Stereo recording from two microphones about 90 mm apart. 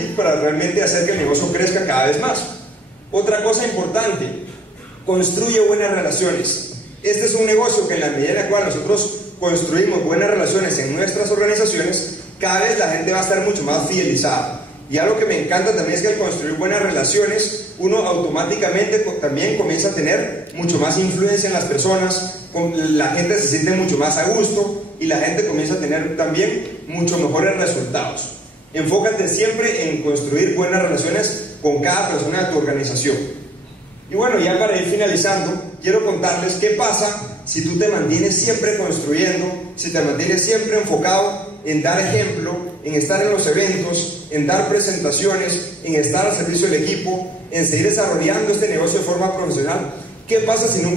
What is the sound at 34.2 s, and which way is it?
A man's voice, 20° left (ahead or behind).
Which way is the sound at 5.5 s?
15° left (ahead or behind).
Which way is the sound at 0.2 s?
15° left (ahead or behind).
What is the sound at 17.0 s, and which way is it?
A man's voice, 15° left (ahead or behind).